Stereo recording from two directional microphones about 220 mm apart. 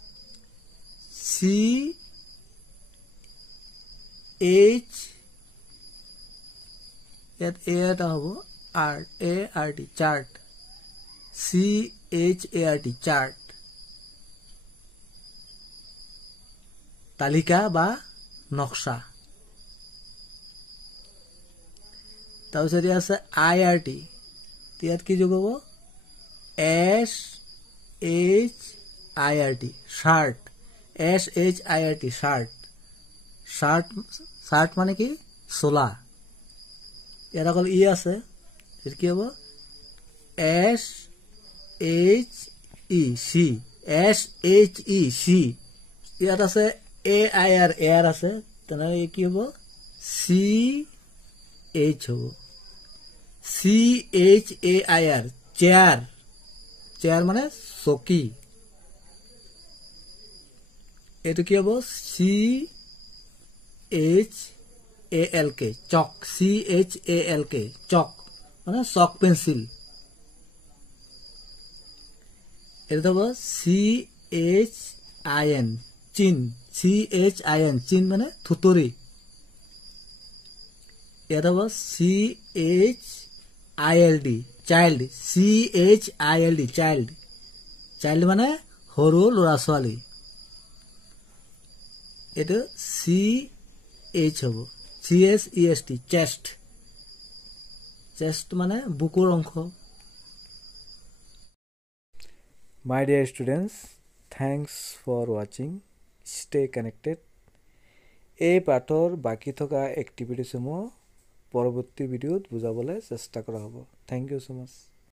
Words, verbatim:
C H yet A eta hobo R A R T chart C H A R T chart তালিকা বা নকশা তারপরে আছে I R T ইয়াত কি যোগ হবো S H I R T shirt S H I R T shirt shirt shirt মানে কি সোলা ইয়াত অকল ই আছে এর কি হবো S H E C S H E C ইয়াত আছে A I R air আছে তেনে কি হবো C H হবো C H A I R chair chair মানে চকী এটো কি হবো C H A L K Chak C H A L K চক মানে চক পেন্সিল এটা হবো C H I N চিন C H I N চিন মানে থুতরি এটা হবো C H I L D child C H I L D child child মানে সৰু লৰা ছোৱালী এটা C H হবো C S E S T চেষ্ট চেষ্ট মানে বুকুৰ অংশ My dear students, thanks for watching. Stay connected. এই পাঠৰ বাকি থকা এক্টিভিটিসমূহ পৰৱৰ্তী ভিডিঅ'ত বুজাবলৈ চেষ্টা কৰা হ'ব। Thank you so much.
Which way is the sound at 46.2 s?
20° left (ahead or behind).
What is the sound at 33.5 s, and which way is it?
Speech, 20° left (ahead or behind).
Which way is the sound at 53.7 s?
25° left (ahead or behind).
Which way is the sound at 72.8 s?
25° left (ahead or behind).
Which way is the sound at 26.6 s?
20° left (ahead or behind).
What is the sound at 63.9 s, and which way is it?
Speech, 25° left (ahead or behind).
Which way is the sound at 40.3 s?
20° left (ahead or behind).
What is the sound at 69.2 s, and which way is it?
Speech, 25° left (ahead or behind).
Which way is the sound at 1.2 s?
20° left (ahead or behind).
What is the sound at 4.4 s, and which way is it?
Speech, 25° left (ahead or behind).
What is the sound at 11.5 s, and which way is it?
Speech, 25° left (ahead or behind).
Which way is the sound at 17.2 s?
25° left (ahead or behind).